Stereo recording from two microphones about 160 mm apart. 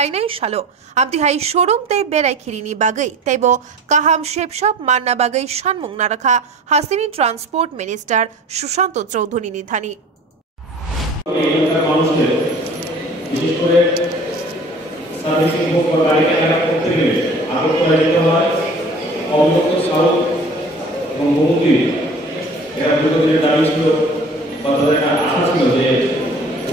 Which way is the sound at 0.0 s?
40° right (ahead or behind).